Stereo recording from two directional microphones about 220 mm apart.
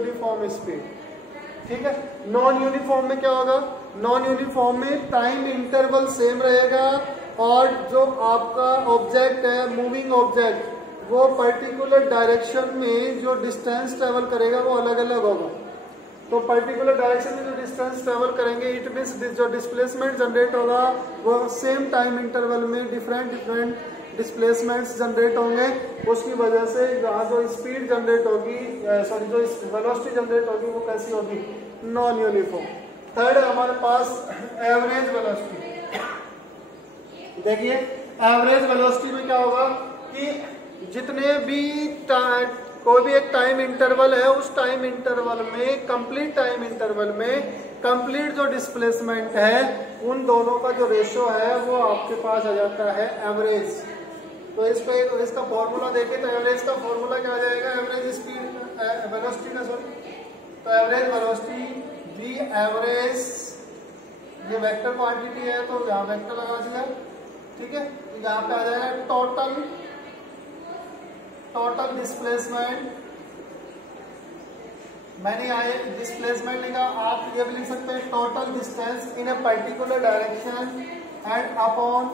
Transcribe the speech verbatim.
Uniform speed, ठीक है। Non uniform में क्या होगा, नॉन यूनिफॉर्म में टाइम इंटरवल सेम रहेगा और जो आपका ऑब्जेक्ट है, मूविंग ऑब्जेक्ट, वो पर्टिकुलर डायरेक्शन में जो डिस्टेंस ट्रेवल करेगा वो अलग अलग होगा। तो पर्टिकुलर डायरेक्शन में जो डिस्टेंस ट्रेवल करेंगे, इट मीन्स जो डिस्प्लेसमेंट जनरेट होगा वो सेम टाइम इंटरवल में डिफरेंट डिफरेंट डिस्प्लेसमेंट्स जनरेट होंगे। उसकी वजह से यहाँ जो स्पीड जनरेट होगी, सॉरी जो वेलोसिटी जनरेट होगी वो कैसी होगी, नॉन यूनिफॉर्म। थर्ड है हमारे पास एवरेज वेलोसिटी। देखिए एवरेज वेलोसिटी में क्या होगा कि जितने भी कोई भी एक टाइम इंटरवल है, उस टाइम इंटरवल में, कंप्लीट टाइम इंटरवल में कंप्लीट जो डिस्प्लेसमेंट है उन दोनों का जो रेशो है वो आपके पास आ जाता है एवरेज। तो इस पे इसका फॉर्मूला देखें तो एवरेज का फॉर्मूला क्या आ जाएगा, एवरेज स्पीड वेलोसिटी का सॉरी तो एवरेज वेलोसिटी वी एवरेज, ये वेक्टर क्वांटिटी है तो यहाँ वेक्टर लगा दिया, ठीक है। तो यहाँ पे आ जाएगा टोटल टोटल डिस्प्लेसमेंट, मैंने आए डिस्प्लेसमेंट लिखा, आप ये भी लिख सकते हैं total distance in a particular direction and upon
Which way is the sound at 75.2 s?
15° right (ahead or behind).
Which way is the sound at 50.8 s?
15° right (ahead or behind).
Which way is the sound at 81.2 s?
15° right (ahead or behind).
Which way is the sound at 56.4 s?
15° right (ahead or behind).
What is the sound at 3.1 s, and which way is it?
A woman's voice, 5° right (ahead or behind).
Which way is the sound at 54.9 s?
20° right (ahead or behind).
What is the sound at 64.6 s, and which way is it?
A man's voice, 20° right (ahead or behind).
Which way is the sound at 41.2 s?
Centre (ahead or behind).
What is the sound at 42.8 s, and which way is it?
A man's voice, 5° left (ahead or behind).